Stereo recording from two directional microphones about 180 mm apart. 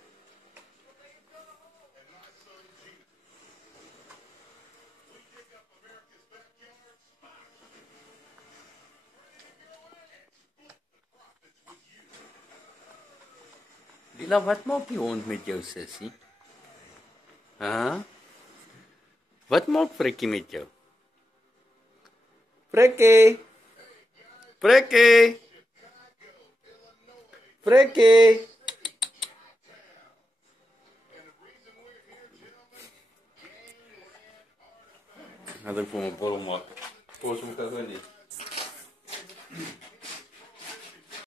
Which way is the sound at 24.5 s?
Centre (ahead or behind).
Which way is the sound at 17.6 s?
Centre (ahead or behind).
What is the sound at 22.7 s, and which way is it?
Speech, 15° right (ahead or behind).